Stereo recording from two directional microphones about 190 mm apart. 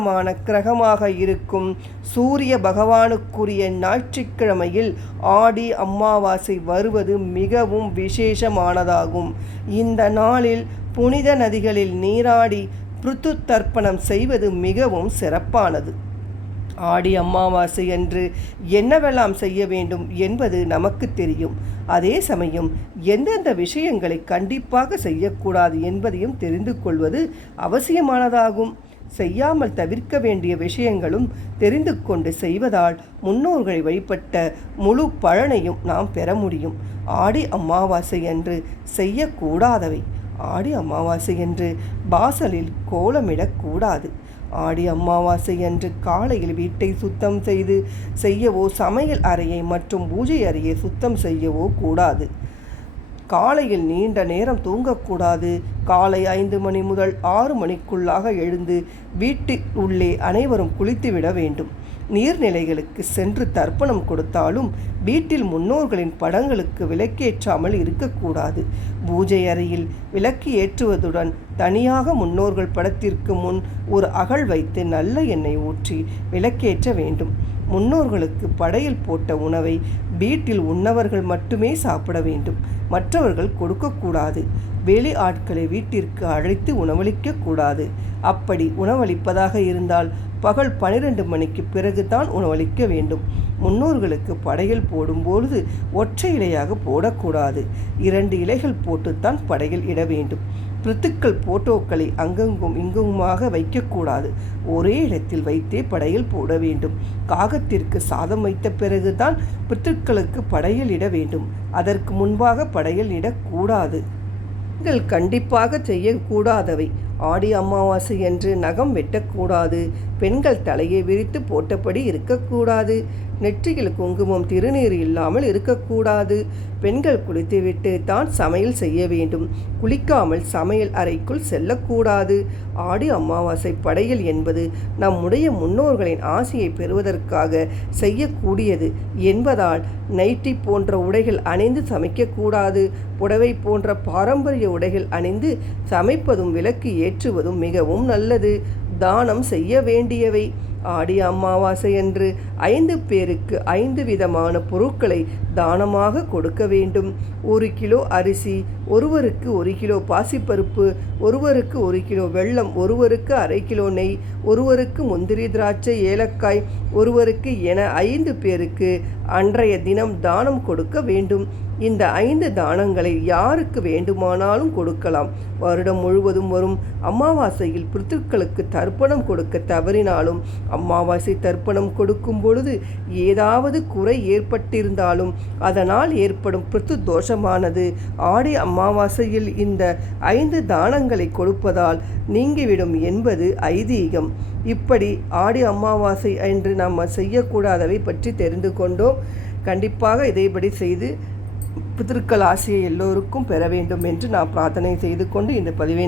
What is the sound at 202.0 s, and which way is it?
Speech, 5° left (ahead or behind).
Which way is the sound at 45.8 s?
10° left (ahead or behind).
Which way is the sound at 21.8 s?
10° left (ahead or behind).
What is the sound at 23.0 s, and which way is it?
Speech, 10° left (ahead or behind).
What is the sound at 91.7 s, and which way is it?
A woman's voice, 15° left (ahead or behind).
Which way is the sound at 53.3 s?
10° left (ahead or behind).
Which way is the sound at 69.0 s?
10° left (ahead or behind).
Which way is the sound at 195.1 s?
10° left (ahead or behind).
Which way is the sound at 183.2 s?
5° left (ahead or behind).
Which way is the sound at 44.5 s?
Centre (ahead or behind).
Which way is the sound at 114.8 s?
5° left (ahead or behind).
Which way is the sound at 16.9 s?
5° left (ahead or behind).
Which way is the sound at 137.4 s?
Centre (ahead or behind).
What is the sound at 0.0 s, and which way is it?
Speech, 5° left (ahead or behind).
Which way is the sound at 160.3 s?
10° left (ahead or behind).